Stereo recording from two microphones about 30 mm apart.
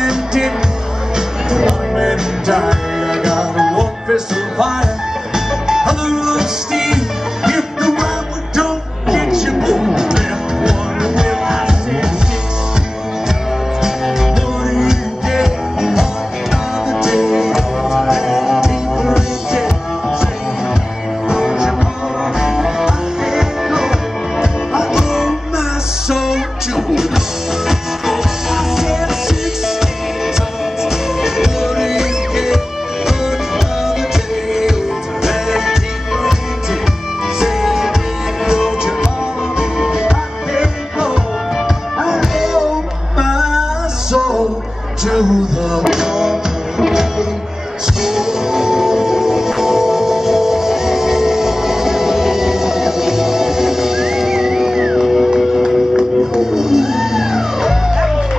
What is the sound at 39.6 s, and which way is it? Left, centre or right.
Music, right.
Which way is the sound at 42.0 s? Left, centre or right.
Centre.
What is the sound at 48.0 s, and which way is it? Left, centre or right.
Music, centre.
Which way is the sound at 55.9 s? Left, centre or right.
Right.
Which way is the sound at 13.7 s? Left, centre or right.
Centre.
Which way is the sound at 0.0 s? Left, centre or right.
Right.